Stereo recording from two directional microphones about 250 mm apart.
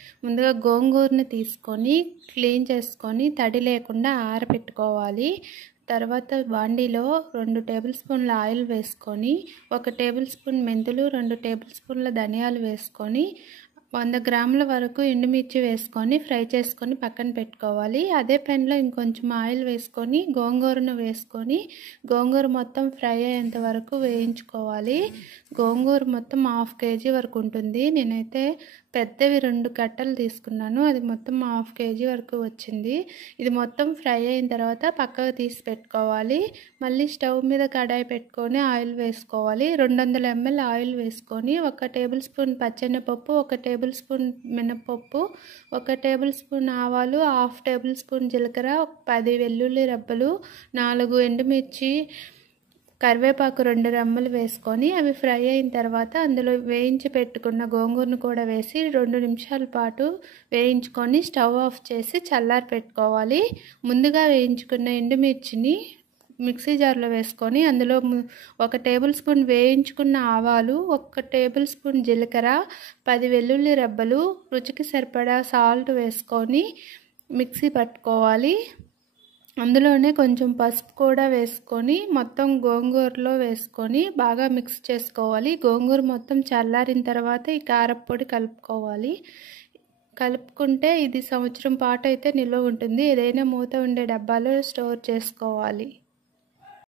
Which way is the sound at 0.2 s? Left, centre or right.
Right.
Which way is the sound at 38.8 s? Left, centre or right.
Right.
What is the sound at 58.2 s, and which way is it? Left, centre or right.
Speech, right.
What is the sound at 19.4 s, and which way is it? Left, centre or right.
A woman's voice, right.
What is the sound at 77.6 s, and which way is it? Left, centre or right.
A woman's voice, right.